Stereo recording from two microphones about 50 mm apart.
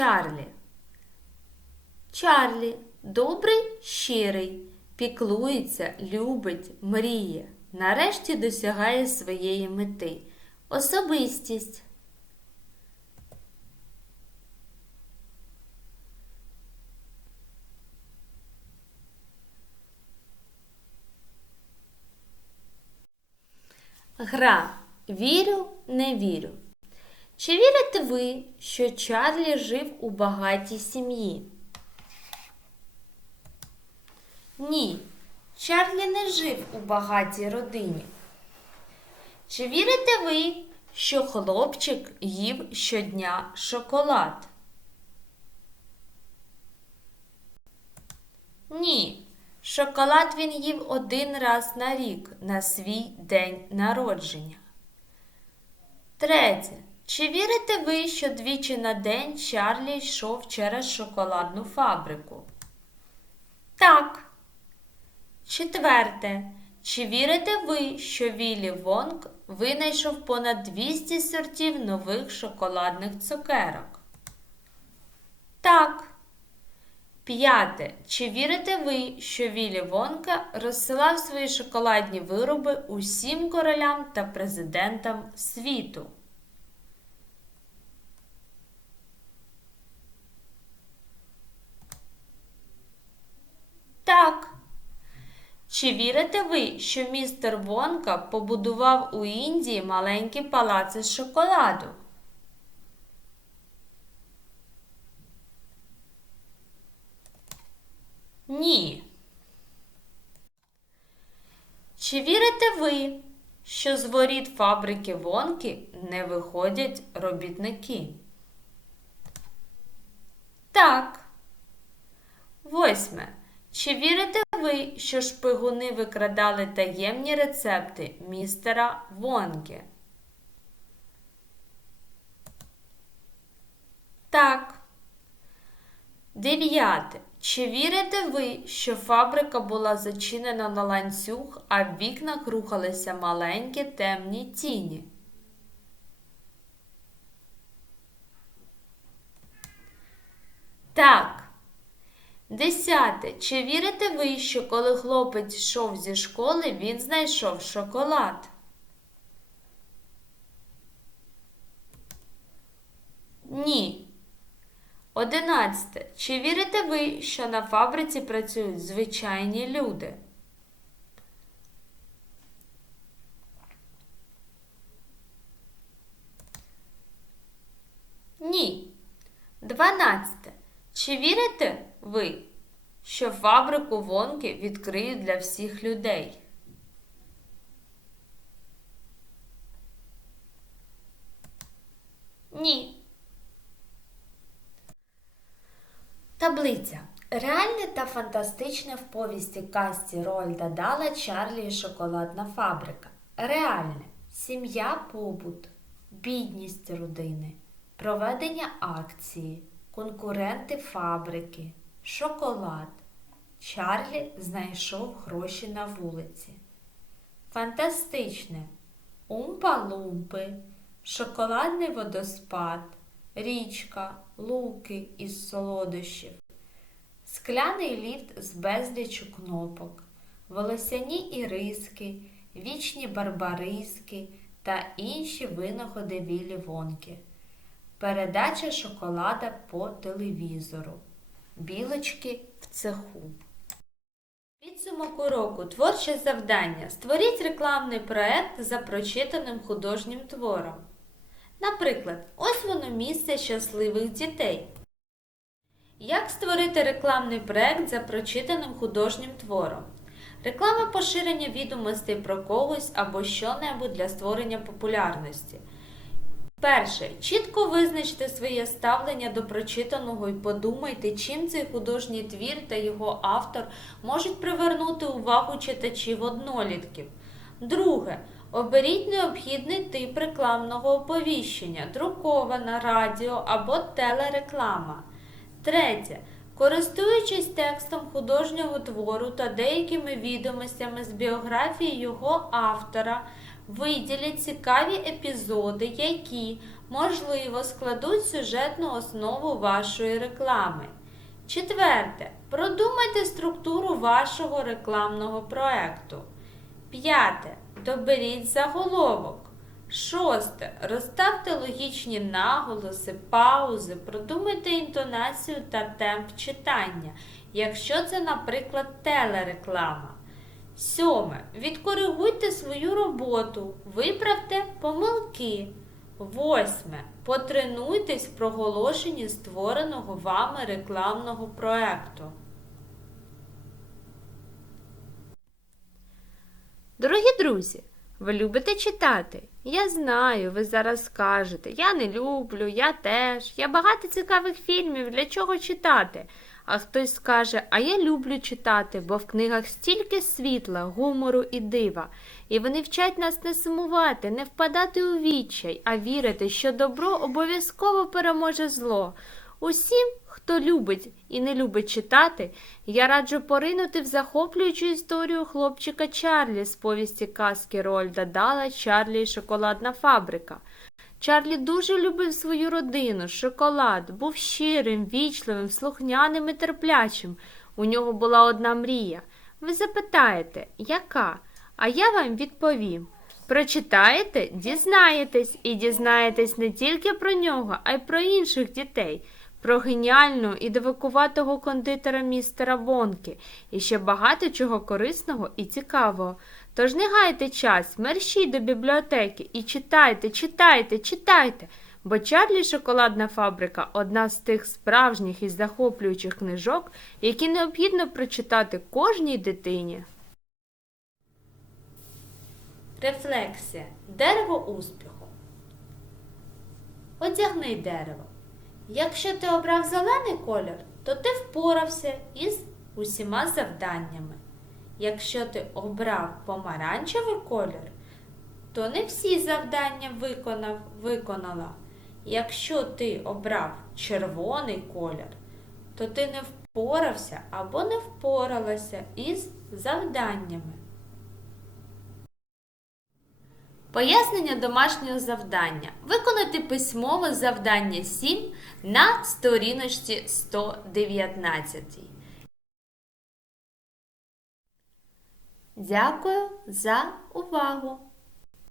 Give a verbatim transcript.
Чарлі. Чарлі добрий, щирий, піклується, любить, мріє. Нарешті досягає своєї мети. Особистість. Гра «Вірю, не вірю». Чи вірите ви, що Чарлі жив у багатій сім'ї? Ні, Чарлі не жив у багатій родині. Чи вірите ви, що хлопчик їв щодня шоколад? Ні, шоколад він їв один раз на рік, на свій день народження. Третє. Чи вірите ви, що двічі на день Чарлі йшов через шоколадну фабрику? Так. Четверте. Чи вірите ви, що Віллі Вонг винайшов понад двісті сортів нових шоколадних цукерок? Так. П'яте. Чи вірите ви, що Віллі Вонка розсилав свої шоколадні вироби усім королям та президентам світу? Так. Чи вірите ви, що містер Вонка побудував у Індії маленькі палаци з шоколаду? Ні. Чи вірите ви, що з воріт фабрики Вонки не виходять робітники? Так. Восьме. Чи вірите ви, що шпигуни викрадали таємні рецепти містера Вонки? Так. Дев'яте. Чи вірите ви, що фабрика була зачинена на ланцюг, а в вікнах рухалися маленькі темні тіні? Так. Десяте. Чи вірите ви, що коли хлопець йшов зі школи, він знайшов шоколад? Ні. Одинадцяте. Чи вірите ви, що на фабриці працюють звичайні люди? Ні. Дванадцяте. Чи вірите ви, що фабрику Вонки відкриють для всіх людей? Ні. Таблиця. Реальне та фантастичне в повісті казці Роальда Дала «Чарлі і шоколадна фабрика». Реальне. Сім'я, побут, бідність родини, проведення акції, конкуренти фабрики, шоколад. Чарлі знайшов гроші на вулиці. Фантастичне. Умпа-лумпи, шоколадний водоспад, річка, луки із солодощів, скляний ліфт з безліччю кнопок, волосяні іриски, вічні барбариски та інші винаходи Віллі Вонки. Передача шоколада по телевізору. Білочки в цеху. Підсумок уроку. Творче завдання. Створіть рекламний проект за прочитаним художнім твором. Наприклад, ось воно місце щасливих дітей. Як створити рекламний проект за прочитаним художнім твором? Реклама поширення відомостей про когось або що-небудь для створення популярності. Перше. Чітко визначте своє ставлення до прочитаного і подумайте, чим цей художній твір та його автор можуть привернути увагу читачів-однолітків. Друге. Оберіть необхідний тип рекламного оповіщення – друкована, радіо або телереклама. Третє. Користуючись текстом художнього твору та деякими відомостями з біографії його автора, виділіть цікаві епізоди, які, можливо, складуть сюжетну основу вашої реклами. Четверте. Продумайте структуру вашого рекламного проекту. П'яте. Доберіть заголовок. Шосте. Розставте логічні наголоси, паузи, продумайте інтонацію та темп читання, якщо це, наприклад, телереклама. Сьоме. Відкоригуйте свою роботу, виправте помилки. Восьме. Потренуйтесь в проголошенні створеного вами рекламного проекту. Дорогі друзі, ви любите читати? Я знаю, ви зараз скажете, я не люблю, я теж, я багато цікавих фільмів, для чого читати? А хтось скаже, а я люблю читати, бо в книгах стільки світла, гумору і дива. І вони вчать нас не сумувати, не впадати у відчай, а вірити, що добро обов'язково переможе зло. Усім, хто любить і не любить читати, я раджу поринути в захоплюючу історію хлопчика Чарлі з повісті казки Роальда Дала «Чарлі і шоколадна фабрика». Чарлі дуже любив свою родину, шоколад, був щирим, вічливим, слухняним і терплячим. У нього була одна мрія. Ви запитаєте, яка? А я вам відповім. Прочитаєте – дізнаєтесь. І дізнаєтесь не тільки про нього, а й про інших дітей. Про геніального і дивакуватого кондитера містера Вонки. І ще багато чого корисного і цікавого. Тож не гайте час, мерщій до бібліотеки і читайте, читайте, читайте. Бо «Чарлі і шоколадна фабрика» – одна з тих справжніх і захоплюючих книжок, які необхідно прочитати кожній дитині. Рефлексія. Дерево успіху. Одягни дерево. Якщо ти обрав зелений колір, то ти впорався із усіма завданнями. Якщо ти обрав помаранчевий колір, то не всі завдання виконав, виконала. Якщо ти обрав червоний колір, то ти не впорався або не впоралася із завданнями. Пояснення домашнього завдання. Виконати письмове завдання сім на сторіночці сто дев'ятнадцять. Дякую за увагу!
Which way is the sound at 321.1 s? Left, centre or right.
Centre.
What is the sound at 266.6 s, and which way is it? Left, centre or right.
A woman's voice, centre.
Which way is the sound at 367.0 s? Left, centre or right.
Centre.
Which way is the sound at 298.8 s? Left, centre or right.
Centre.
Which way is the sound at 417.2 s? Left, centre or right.
Centre.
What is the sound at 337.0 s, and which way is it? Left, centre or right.
A woman's voice, centre.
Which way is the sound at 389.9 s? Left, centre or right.
Centre.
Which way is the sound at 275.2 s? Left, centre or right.
Centre.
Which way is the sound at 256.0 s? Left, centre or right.
Centre.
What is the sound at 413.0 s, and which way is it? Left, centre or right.
A woman's voice, centre.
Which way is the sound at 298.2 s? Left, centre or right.
Centre.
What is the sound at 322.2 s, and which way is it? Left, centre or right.
A woman's voice, centre.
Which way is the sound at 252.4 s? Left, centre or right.
Centre.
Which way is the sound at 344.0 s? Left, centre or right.
Centre.